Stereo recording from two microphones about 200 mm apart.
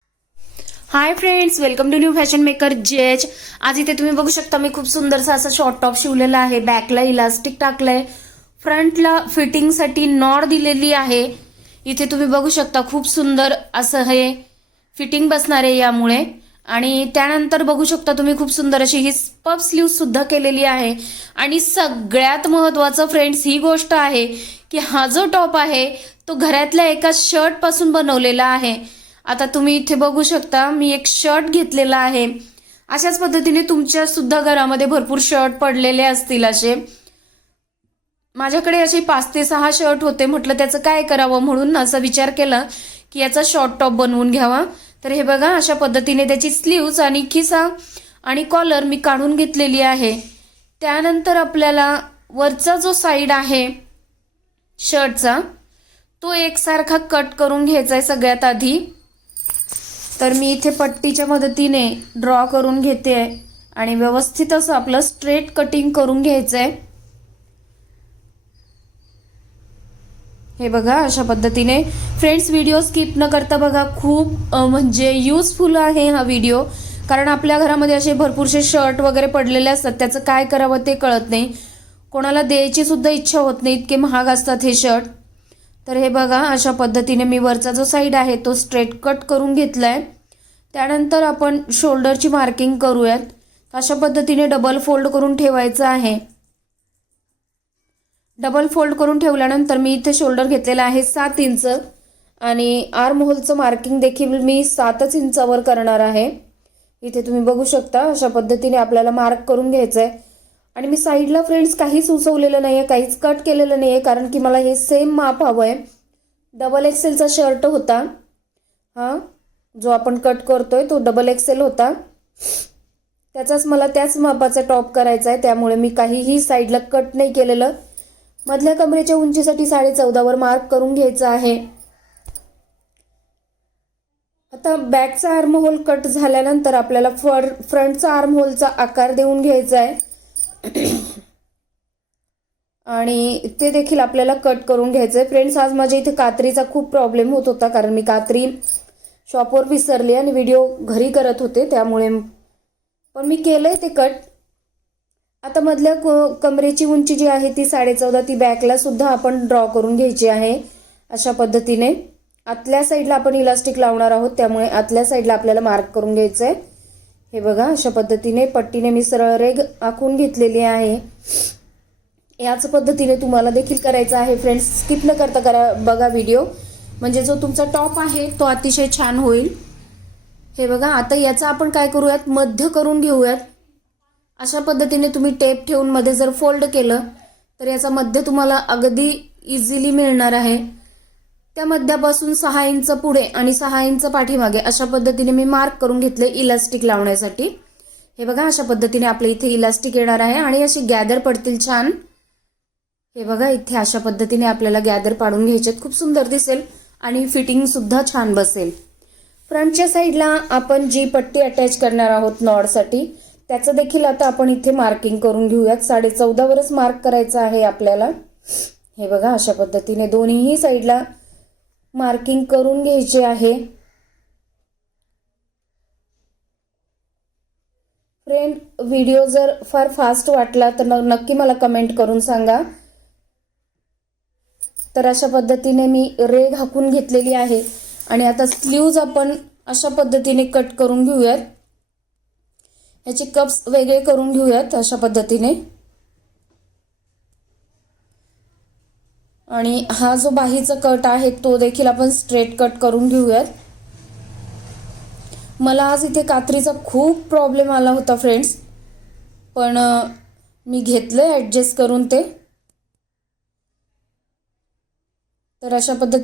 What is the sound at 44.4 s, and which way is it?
A woman's voice, 5° right (ahead or behind).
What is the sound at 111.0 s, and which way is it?
A woman's voice, 10° right (ahead or behind).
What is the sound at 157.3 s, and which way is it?
A woman's voice, 10° right (ahead or behind).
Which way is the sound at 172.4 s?
10° right (ahead or behind).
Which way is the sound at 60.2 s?
10° right (ahead or behind).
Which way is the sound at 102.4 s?
Centre (ahead or behind).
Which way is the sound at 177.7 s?
25° right (ahead or behind).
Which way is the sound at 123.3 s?
10° right (ahead or behind).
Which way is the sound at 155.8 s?
10° right (ahead or behind).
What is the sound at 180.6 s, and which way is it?
A woman's voice, 20° right (ahead or behind).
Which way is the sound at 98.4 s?
5° right (ahead or behind).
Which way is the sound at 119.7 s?
10° right (ahead or behind).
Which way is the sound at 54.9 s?
5° right (ahead or behind).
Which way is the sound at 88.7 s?
5° right (ahead or behind).